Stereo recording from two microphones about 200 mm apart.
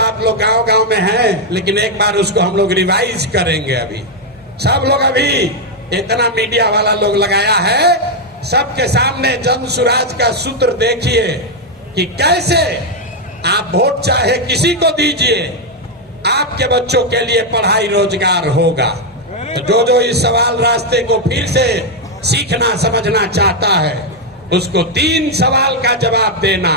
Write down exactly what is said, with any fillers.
आप लोग गांव गांव में हैं, लेकिन एक बार उसको हम लोग रिवाइज करेंगे। अभी सब लोग, अभी इतना मीडिया वाला लोग लगाया है, सबके सामने जन सुराज का सूत्र देखिए कि कैसे आप वोट चाहे किसी को दीजिए, आपके बच्चों के लिए पढ़ाई रोजगार होगा। तो जो जो इस सवाल रास्ते को फिर से सीखना समझना चाहता है, उसको तीन सवाल का जवाब देना।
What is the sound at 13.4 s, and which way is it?
A man's voice, 55° right (ahead or behind).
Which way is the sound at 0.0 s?
55° right (ahead or behind).